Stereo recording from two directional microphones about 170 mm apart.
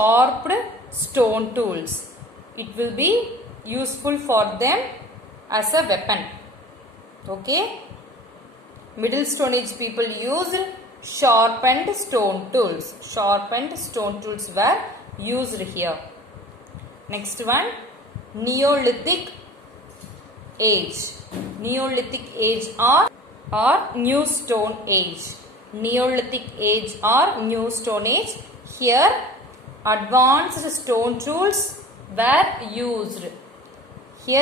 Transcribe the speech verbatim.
sharp stone tools. It will be useful for them as a weapon. Okay. Middle Stone Age people used sharpened stone tools. Sharpened stone tools were used here. Next one, Neolithic Age. Neolithic Age or, or New Stone Age. Neolithic Age or New Stone Age. Here, advanced stone tools were used. Here,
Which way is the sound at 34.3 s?
20° right (ahead or behind).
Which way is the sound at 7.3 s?
20° right (ahead or behind).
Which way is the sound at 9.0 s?
15° right (ahead or behind).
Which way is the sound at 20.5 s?
20° right (ahead or behind).